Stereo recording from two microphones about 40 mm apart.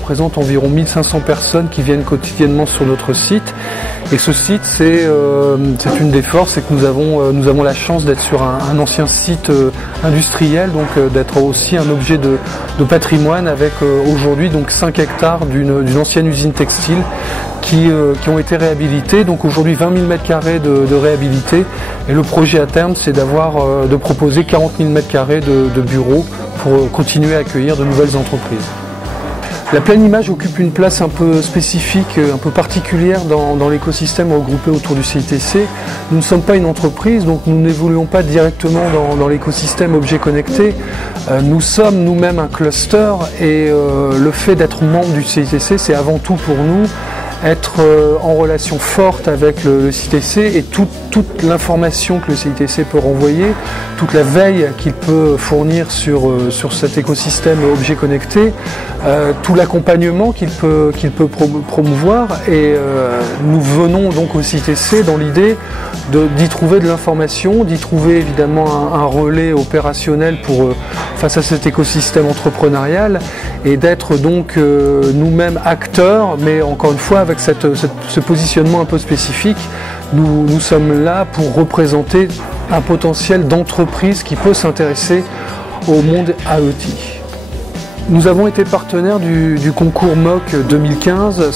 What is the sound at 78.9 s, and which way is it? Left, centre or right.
A man's voice, centre.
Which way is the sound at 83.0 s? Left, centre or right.
Left.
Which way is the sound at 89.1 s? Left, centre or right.
Centre.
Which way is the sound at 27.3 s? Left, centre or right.
Centre.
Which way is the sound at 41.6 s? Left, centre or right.
Centre.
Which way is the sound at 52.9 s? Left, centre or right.
Centre.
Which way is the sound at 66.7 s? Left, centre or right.
Centre.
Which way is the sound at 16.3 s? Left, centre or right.
Left.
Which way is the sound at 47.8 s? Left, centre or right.
Centre.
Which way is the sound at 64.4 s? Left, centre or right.
Left.